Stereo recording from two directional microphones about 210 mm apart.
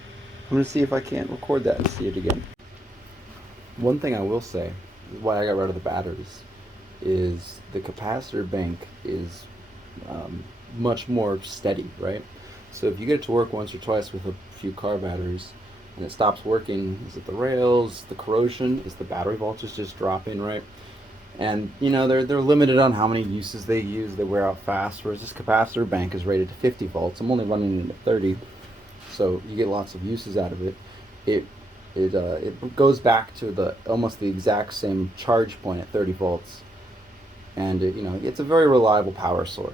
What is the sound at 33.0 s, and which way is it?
Speech, 20° right (ahead or behind).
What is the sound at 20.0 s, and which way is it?
Speech, 15° right (ahead or behind).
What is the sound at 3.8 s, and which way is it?
Speech, 15° right (ahead or behind).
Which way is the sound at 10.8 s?
20° right (ahead or behind).